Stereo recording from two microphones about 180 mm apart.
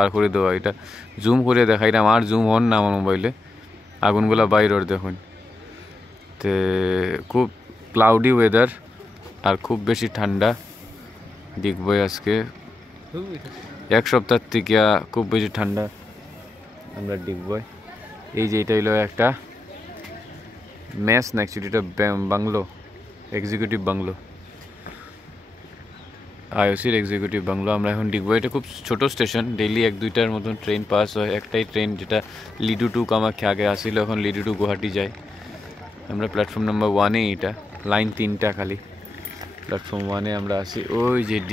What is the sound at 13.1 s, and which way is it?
Speech, 20° right (ahead or behind).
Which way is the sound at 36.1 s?
Centre (ahead or behind).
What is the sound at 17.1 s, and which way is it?
Speech, 20° right (ahead or behind).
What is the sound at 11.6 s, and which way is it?
Speech, centre (ahead or behind).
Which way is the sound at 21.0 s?
15° right (ahead or behind).